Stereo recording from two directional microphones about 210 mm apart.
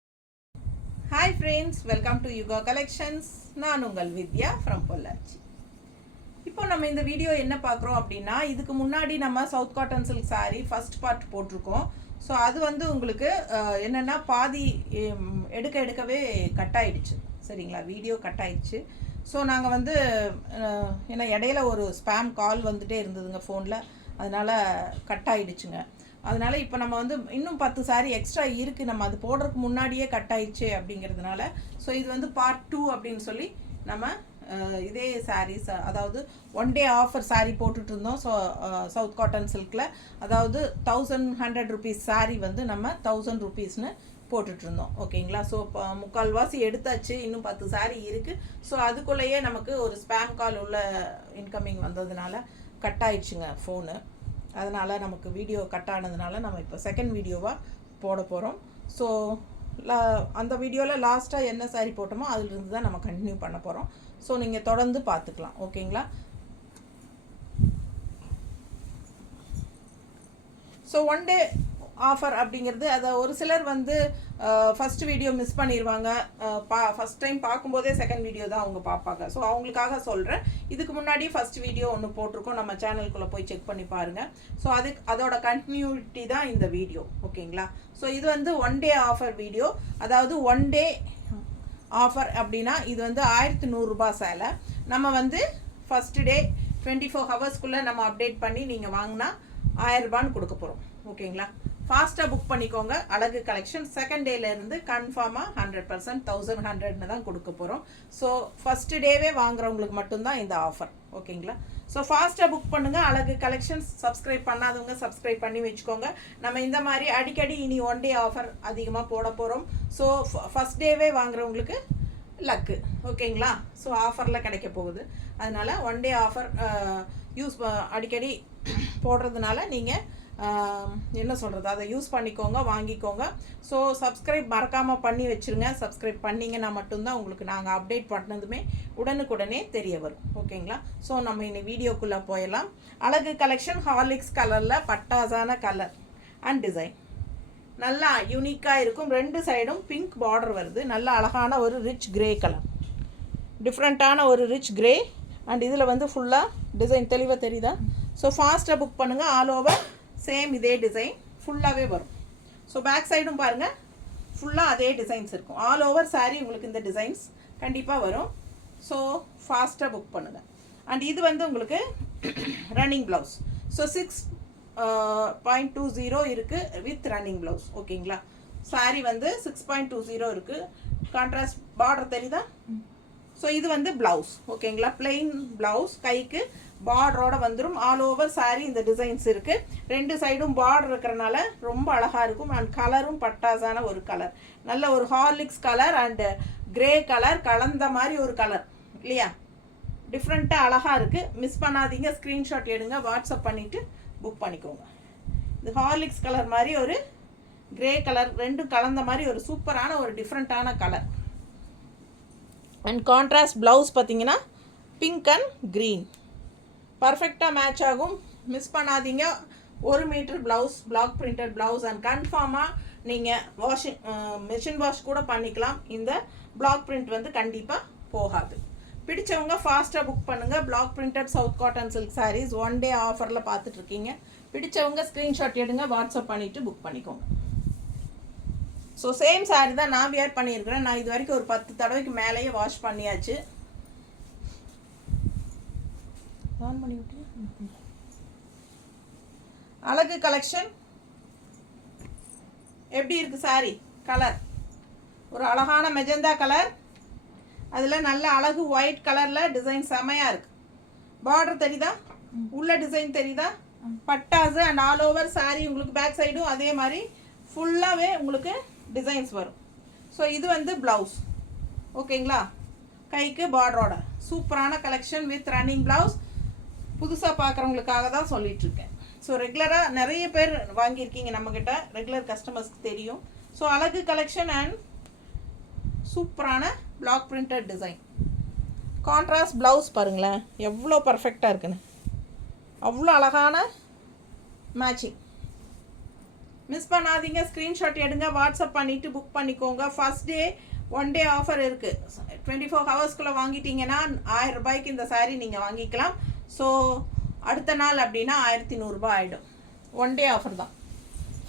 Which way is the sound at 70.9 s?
15° right (ahead or behind).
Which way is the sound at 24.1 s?
15° right (ahead or behind).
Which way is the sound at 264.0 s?
10° right (ahead or behind).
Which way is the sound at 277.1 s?
10° right (ahead or behind).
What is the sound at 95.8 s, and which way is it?
A woman's voice, 10° right (ahead or behind).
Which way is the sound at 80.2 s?
10° right (ahead or behind).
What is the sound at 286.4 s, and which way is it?
A woman's voice, 10° right (ahead or behind).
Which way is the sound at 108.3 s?
15° right (ahead or behind).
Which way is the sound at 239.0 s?
10° right (ahead or behind).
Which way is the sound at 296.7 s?
15° right (ahead or behind).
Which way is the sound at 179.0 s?
10° right (ahead or behind).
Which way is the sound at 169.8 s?
10° right (ahead or behind).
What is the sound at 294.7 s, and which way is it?
A woman's voice, 20° right (ahead or behind).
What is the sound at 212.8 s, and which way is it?
Speech, 25° right (ahead or behind).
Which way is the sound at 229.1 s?
10° right (ahead or behind).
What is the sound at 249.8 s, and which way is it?
A woman's voice, 15° right (ahead or behind).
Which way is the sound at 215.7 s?
25° right (ahead or behind).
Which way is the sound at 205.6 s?
10° right (ahead or behind).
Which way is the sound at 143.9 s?
15° right (ahead or behind).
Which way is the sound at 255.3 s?
10° right (ahead or behind).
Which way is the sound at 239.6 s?
15° right (ahead or behind).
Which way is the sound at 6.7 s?
10° right (ahead or behind).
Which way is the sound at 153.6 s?
30° right (ahead or behind).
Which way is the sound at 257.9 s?
15° right (ahead or behind).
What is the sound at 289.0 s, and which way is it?
A woman's voice, 15° right (ahead or behind).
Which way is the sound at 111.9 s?
10° right (ahead or behind).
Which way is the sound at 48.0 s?
10° right (ahead or behind).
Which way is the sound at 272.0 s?
10° right (ahead or behind).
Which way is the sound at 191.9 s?
10° right (ahead or behind).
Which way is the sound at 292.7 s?
30° right (ahead or behind).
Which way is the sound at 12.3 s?
15° right (ahead or behind).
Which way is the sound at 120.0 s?
15° right (ahead or behind).